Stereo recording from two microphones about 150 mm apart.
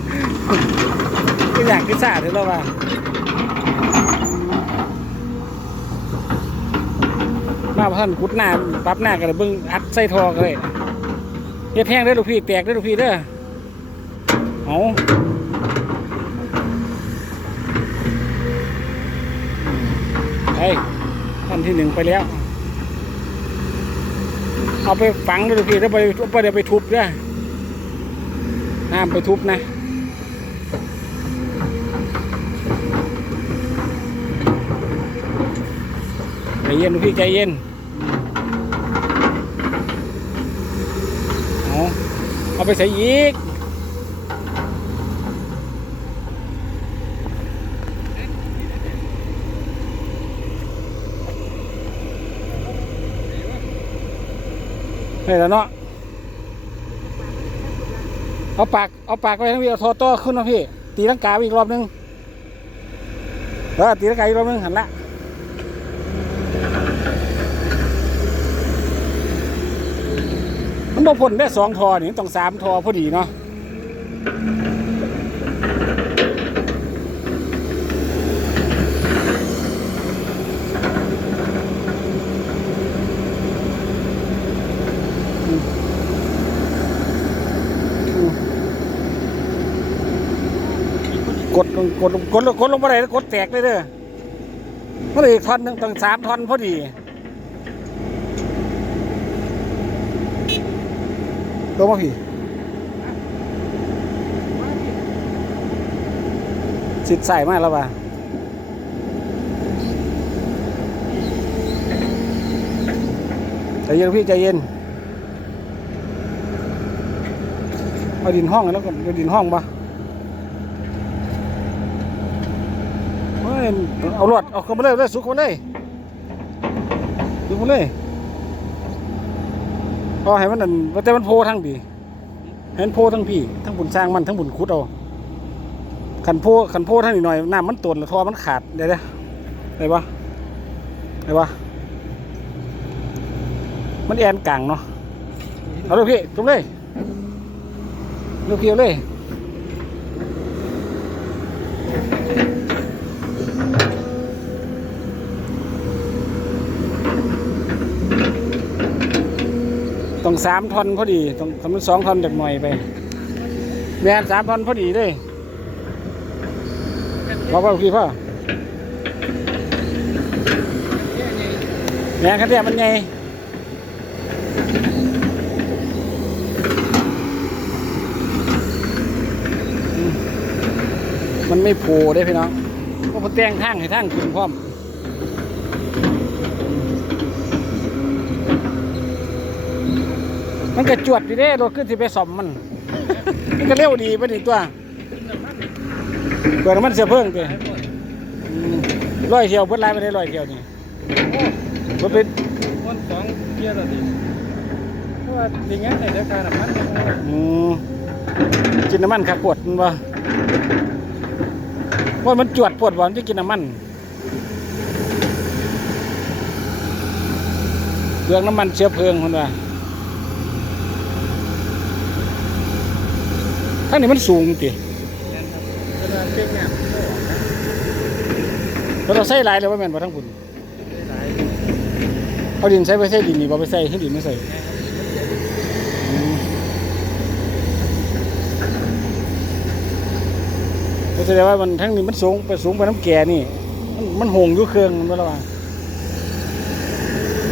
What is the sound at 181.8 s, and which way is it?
Speech, 5° left (ahead or behind).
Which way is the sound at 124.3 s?
10° right (ahead or behind).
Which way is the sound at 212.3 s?
10° right (ahead or behind).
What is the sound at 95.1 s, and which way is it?
Speech, 20° right (ahead or behind).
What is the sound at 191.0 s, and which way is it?
Speech, 20° left (ahead or behind).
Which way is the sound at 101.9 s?
25° right (ahead or behind).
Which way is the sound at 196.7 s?
20° right (ahead or behind).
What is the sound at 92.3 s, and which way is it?
Speech, 15° right (ahead or behind).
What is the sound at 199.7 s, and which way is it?
Speech, 20° left (ahead or behind).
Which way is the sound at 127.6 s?
15° right (ahead or behind).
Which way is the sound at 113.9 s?
20° right (ahead or behind).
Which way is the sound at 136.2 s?
20° right (ahead or behind).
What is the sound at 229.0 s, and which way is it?
Speech, 15° right (ahead or behind).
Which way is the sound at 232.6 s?
25° right (ahead or behind).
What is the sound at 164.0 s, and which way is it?
Speech, 30° right (ahead or behind).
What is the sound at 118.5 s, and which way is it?
Speech, 20° right (ahead or behind).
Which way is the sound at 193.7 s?
Centre (ahead or behind).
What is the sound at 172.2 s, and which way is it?
Speech, 20° right (ahead or behind).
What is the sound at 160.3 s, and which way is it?
Speech, 20° right (ahead or behind).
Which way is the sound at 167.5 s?
15° right (ahead or behind).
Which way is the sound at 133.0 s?
15° right (ahead or behind).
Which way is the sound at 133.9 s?
25° right (ahead or behind).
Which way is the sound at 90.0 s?
25° left (ahead or behind).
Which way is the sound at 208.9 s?
10° right (ahead or behind).